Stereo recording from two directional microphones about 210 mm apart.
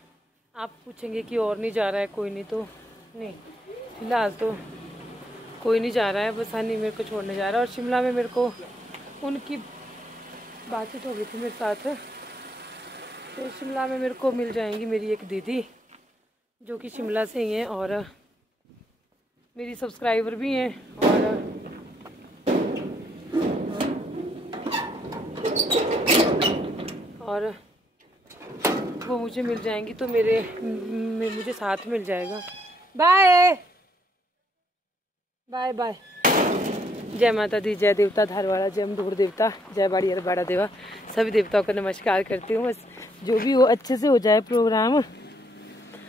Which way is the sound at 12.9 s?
55° right (ahead or behind).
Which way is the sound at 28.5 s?
15° right (ahead or behind).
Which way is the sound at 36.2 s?
40° right (ahead or behind).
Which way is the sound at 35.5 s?
20° right (ahead or behind).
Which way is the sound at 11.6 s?
Centre (ahead or behind).